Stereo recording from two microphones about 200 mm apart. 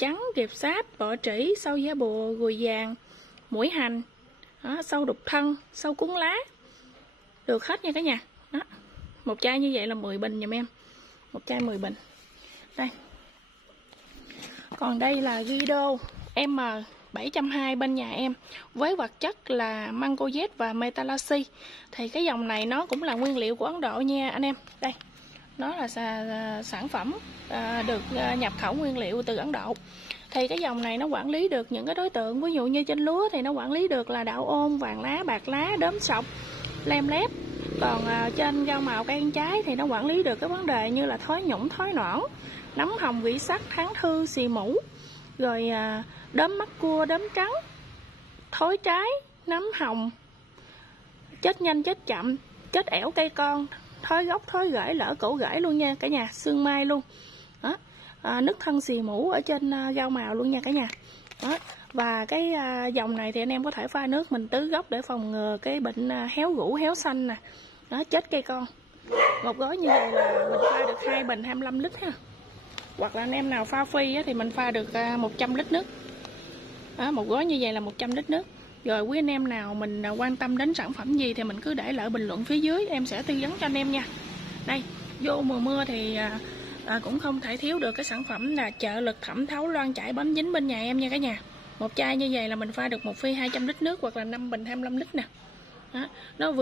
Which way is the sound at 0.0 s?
10° right (ahead or behind).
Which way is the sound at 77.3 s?
Centre (ahead or behind).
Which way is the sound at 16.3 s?
Centre (ahead or behind).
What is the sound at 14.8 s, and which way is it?
A woman's voice, 15° right (ahead or behind).